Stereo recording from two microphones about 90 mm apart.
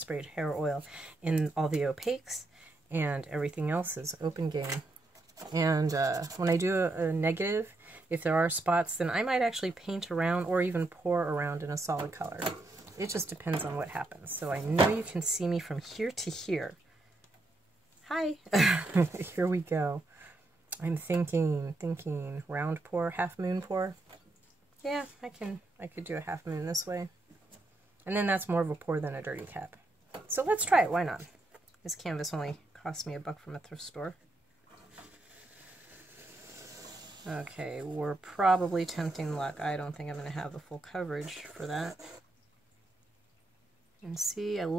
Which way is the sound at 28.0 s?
20° right (ahead or behind).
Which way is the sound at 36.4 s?
35° right (ahead or behind).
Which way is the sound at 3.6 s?
20° right (ahead or behind).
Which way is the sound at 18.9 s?
25° right (ahead or behind).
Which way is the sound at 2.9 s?
20° right (ahead or behind).